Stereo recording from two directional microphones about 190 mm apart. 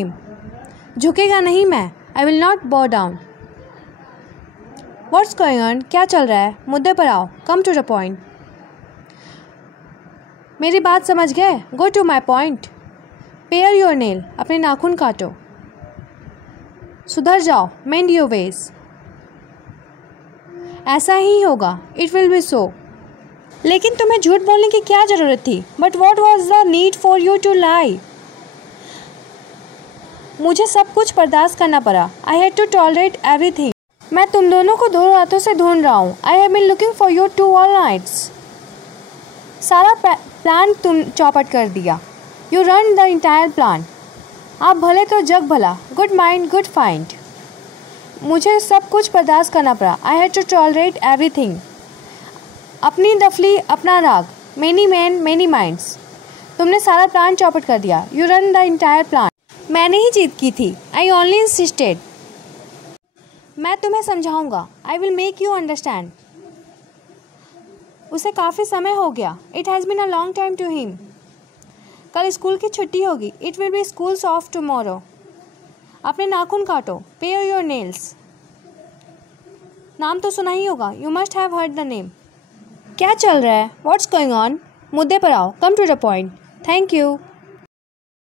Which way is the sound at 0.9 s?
15° left (ahead or behind).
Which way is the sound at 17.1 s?
20° left (ahead or behind).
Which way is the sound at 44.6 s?
20° left (ahead or behind).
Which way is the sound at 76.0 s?
15° left (ahead or behind).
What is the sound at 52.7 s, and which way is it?
Speech, 20° left (ahead or behind).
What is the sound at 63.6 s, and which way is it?
Speech, 25° left (ahead or behind).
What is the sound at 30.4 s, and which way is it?
Speech, 15° left (ahead or behind).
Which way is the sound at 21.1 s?
20° left (ahead or behind).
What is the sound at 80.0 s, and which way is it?
Speech, 15° left (ahead or behind).